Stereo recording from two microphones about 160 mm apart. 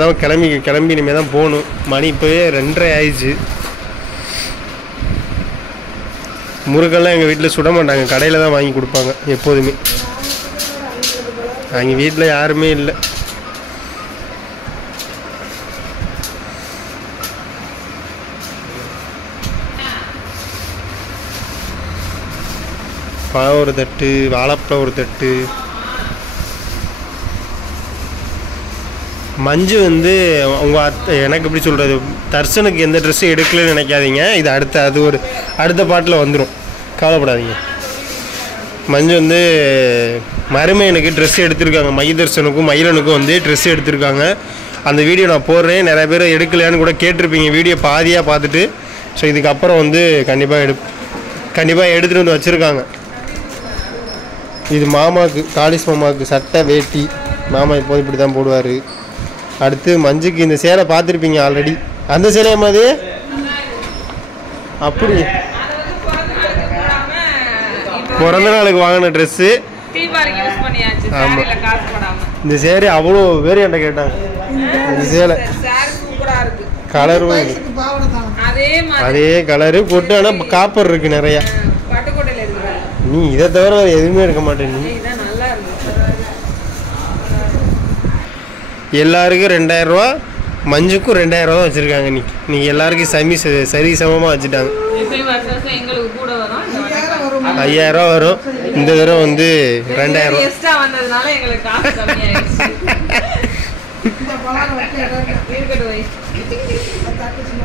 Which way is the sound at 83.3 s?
Centre (ahead or behind).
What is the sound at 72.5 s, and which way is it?
Speech, 25° right (ahead or behind).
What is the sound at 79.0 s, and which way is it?
A man's voice, 5° left (ahead or behind).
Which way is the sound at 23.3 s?
10° left (ahead or behind).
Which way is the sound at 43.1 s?
Centre (ahead or behind).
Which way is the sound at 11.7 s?
Centre (ahead or behind).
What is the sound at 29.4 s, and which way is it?
Speech, 15° left (ahead or behind).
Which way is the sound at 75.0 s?
10° left (ahead or behind).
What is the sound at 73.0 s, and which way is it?
A man's voice, 10° left (ahead or behind).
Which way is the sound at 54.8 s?
5° right (ahead or behind).